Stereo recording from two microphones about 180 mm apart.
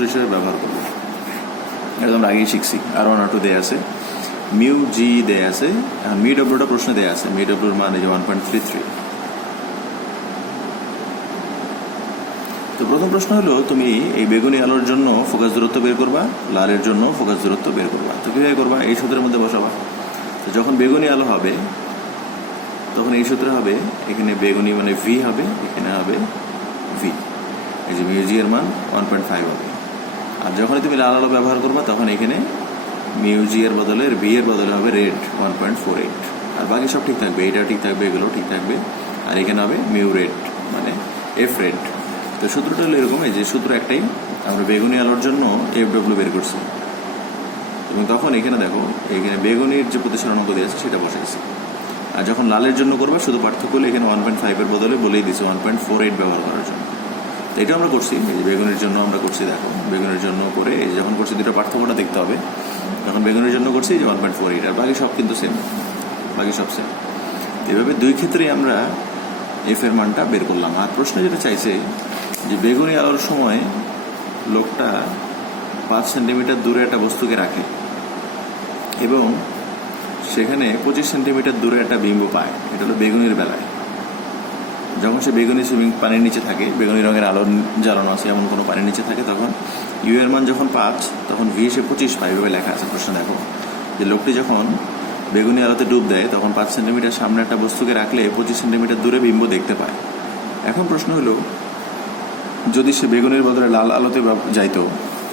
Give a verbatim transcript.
হিসেবে ব্যবহার করবো। একদম আগেই শিখছি, আর ওয়ান আর টু দেয়া আছে, মিউ জি দেয়া আছে, মিউ ডব্লিউটা প্রশ্নে দেয়া আছে, মিউ ডব্লিউর মান এই যে ওয়ান পয়েন্ট থ্রি থ্রি। তো প্রথম প্রশ্ন হলো তুমি এই বেগুনি আলোর জন্য ফোকাস দূরত্ব বের করবা, লালের জন্য ফোকাস দূরত্ব বের করবা। তো কিভাবে করবা? এই সূত্রের মধ্যে বসাবা। তো যখন বেগুনি আলো হবে তখন এই সূত্রে হবে, এখানে বেগুনি মানে ভি হবে, এখানে হবে ভি, এই যে মিউ জি এর মান ওয়ান পয়েন্ট ফাইভ হবে। আর যখন তুমি লাল আলো ব্যবহার করবা তখন এখানে মিউ জি এর বদলে ভি এর বদলে হবে red one point four eight. আর বাকি সব ঠিক থাকবে, এটা ঠিক থাকবে, এগুলো ঠিক থাকবে। আর এখানে হবে মিউ রেড মানে এফ রেড। তো সূত্রটা হলো এরকম, এই যে সূত্র একটাই, আমরা বেগুনি আলোর জন্য এফ ডব্লিউ বের করছি এবং তখন এখানে দেখো এখানে বেগুনির যে প্রতিসরণাঙ্ক দিয়ে আছে সেটা বসাইছি। আর যখন লালের জন্য করবা শুধু পার্থক্য হলে এখানে ওয়ান পয়েন্ট ফাইভের বদলে বলেই দিচ্ছি ওয়ান পয়েন্ট ফোর এইট ব্যবহার করার জন্য। তো এটা আমরা করছি, এই যে বেগুনির জন্য আমরা করছি, দেখো বেগুনির জন্য করে যখন করছি দুটো পার্থক্যটা দেখতে হবে। যখন বেগুনির জন্য করছি যে ওয়ান পয়েন্ট ফোর এইট, আর বাকি সব কিন্তু সেম, বাকি সব সেম। এভাবে দুই ক্ষেত্রেই আমরা এফ এর মানটা বের করলাম। আর প্রশ্ন যেটা চাইছে যে বেগুনি আলোর সময় লোকটা পাঁচ সেন্টিমিটার দূরে একটা বস্তুকে রাখে এবং সেখানে পঁচিশ সেন্টিমিটার দূরে একটা বিম্ব পায়, এটা হলো বেগুনির বেলায়। যখন সে বেগুনি সুইমিং পানির নিচে থাকে, বেগুনি রঙের আলো জ্বালানো আছে এমন কোনো পানির নিচে থাকে, তখন ইউ এর মান যখন পাঁচ তখন ভি সে পঁচিশ পায়, এভাবে লেখা আছে। প্রশ্ন দেখো যে লোকটি যখন বেগুনি আলোতে ডুব দেয় তখন পাঁচ সেন্টিমিটার সামনে একটা বস্তুকে রাখলে পঁচিশ সেন্টিমিটার দূরে বিম্ব দেখতে পায়। এখন প্রশ্ন হলো যদি সে বেগুনির বদলে লাল আলোতে যাইতো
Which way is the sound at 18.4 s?
65° left (ahead or behind).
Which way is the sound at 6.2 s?
65° left (ahead or behind).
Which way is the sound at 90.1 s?
65° left (ahead or behind).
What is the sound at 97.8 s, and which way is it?
A man's voice, 65° left (ahead or behind).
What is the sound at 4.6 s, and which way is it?
A man's voice, 65° left (ahead or behind).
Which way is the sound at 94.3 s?
65° left (ahead or behind).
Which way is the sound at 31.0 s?
65° left (ahead or behind).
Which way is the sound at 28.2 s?
65° left (ahead or behind).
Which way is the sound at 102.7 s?
65° left (ahead or behind).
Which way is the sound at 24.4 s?
60° left (ahead or behind).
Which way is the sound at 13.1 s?
60° left (ahead or behind).